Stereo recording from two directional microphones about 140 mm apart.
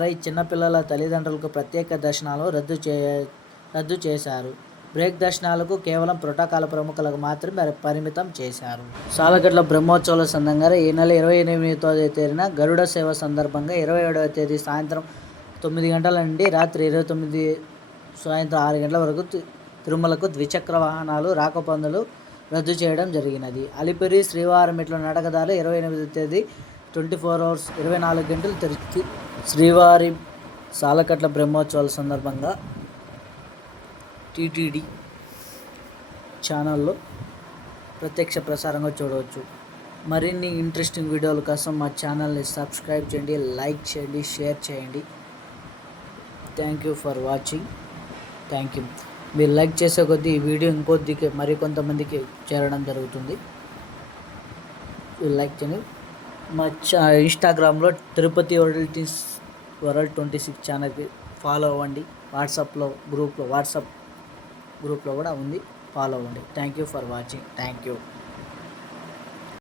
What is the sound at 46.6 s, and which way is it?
Speech, 30° left (ahead or behind).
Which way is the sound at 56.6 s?
60° left (ahead or behind).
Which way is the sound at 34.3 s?
30° left (ahead or behind).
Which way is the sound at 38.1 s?
25° left (ahead or behind).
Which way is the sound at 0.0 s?
35° left (ahead or behind).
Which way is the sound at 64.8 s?
30° left (ahead or behind).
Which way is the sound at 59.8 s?
45° left (ahead or behind).